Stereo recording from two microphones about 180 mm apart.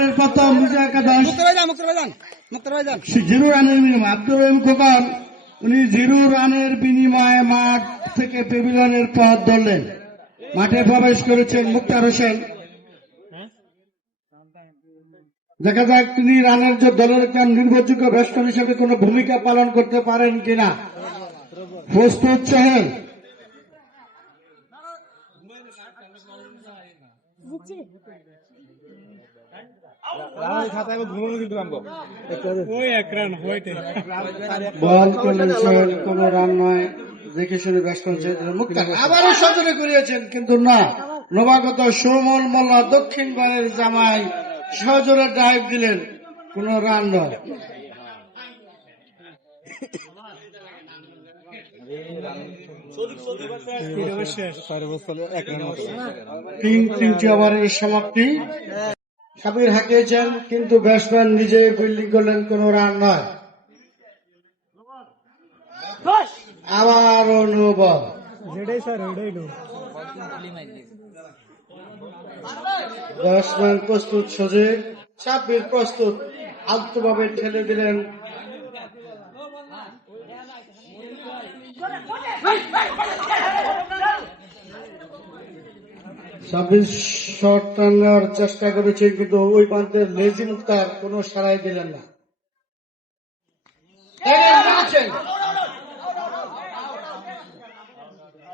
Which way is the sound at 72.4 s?
20° left (ahead or behind).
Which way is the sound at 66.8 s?
40° right (ahead or behind).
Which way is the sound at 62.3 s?
65° right (ahead or behind).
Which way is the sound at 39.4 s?
45° right (ahead or behind).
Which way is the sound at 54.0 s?
50° right (ahead or behind).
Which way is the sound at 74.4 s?
40° right (ahead or behind).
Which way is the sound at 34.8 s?
45° right (ahead or behind).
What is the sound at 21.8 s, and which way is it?
A man's voice, 40° right (ahead or behind).